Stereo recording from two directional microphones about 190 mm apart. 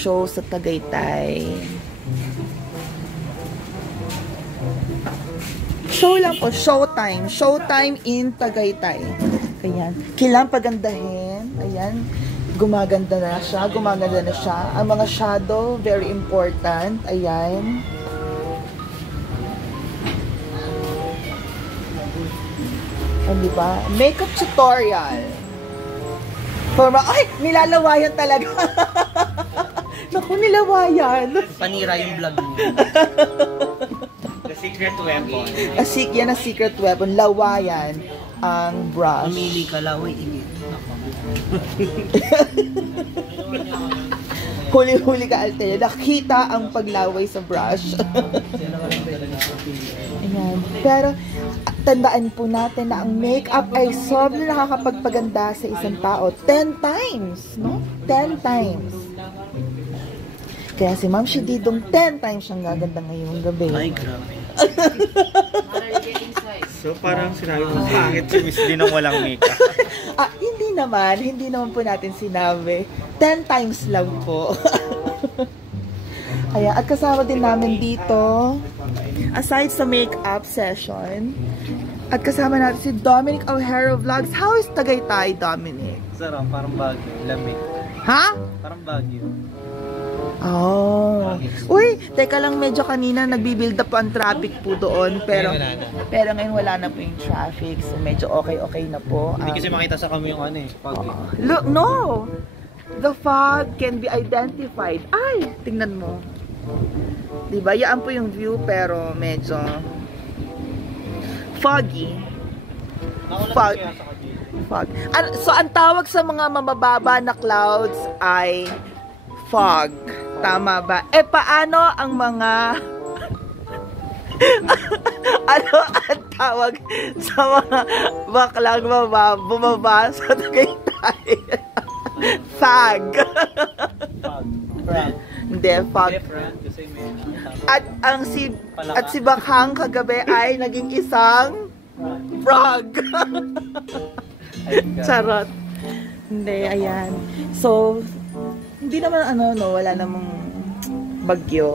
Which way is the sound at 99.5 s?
70° left (ahead or behind).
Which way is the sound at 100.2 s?
25° left (ahead or behind).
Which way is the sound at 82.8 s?
25° left (ahead or behind).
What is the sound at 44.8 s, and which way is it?
A woman's voice, 20° left (ahead or behind).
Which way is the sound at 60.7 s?
15° left (ahead or behind).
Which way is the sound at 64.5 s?
20° left (ahead or behind).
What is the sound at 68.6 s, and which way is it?
A woman's voice, 15° left (ahead or behind).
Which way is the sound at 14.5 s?
5° left (ahead or behind).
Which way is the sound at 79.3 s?
15° left (ahead or behind).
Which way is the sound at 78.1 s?
30° left (ahead or behind).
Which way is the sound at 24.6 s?
10° left (ahead or behind).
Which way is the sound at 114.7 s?
15° left (ahead or behind).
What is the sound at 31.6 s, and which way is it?
Speech, 20° left (ahead or behind).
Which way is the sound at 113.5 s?
Centre (ahead or behind).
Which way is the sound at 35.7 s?
15° left (ahead or behind).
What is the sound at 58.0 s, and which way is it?
A woman's voice, 15° left (ahead or behind).